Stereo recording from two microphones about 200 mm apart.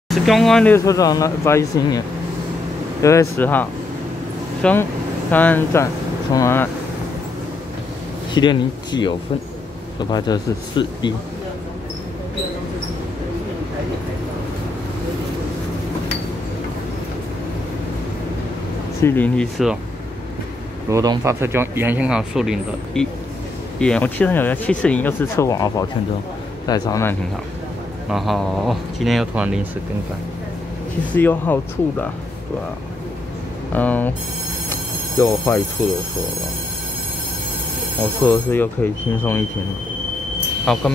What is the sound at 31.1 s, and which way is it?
Speech, 10° left (ahead or behind).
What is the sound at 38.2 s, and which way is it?
Speech, 10° left (ahead or behind).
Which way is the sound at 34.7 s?
10° left (ahead or behind).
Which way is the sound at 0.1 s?
Centre (ahead or behind).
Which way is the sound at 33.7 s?
10° left (ahead or behind).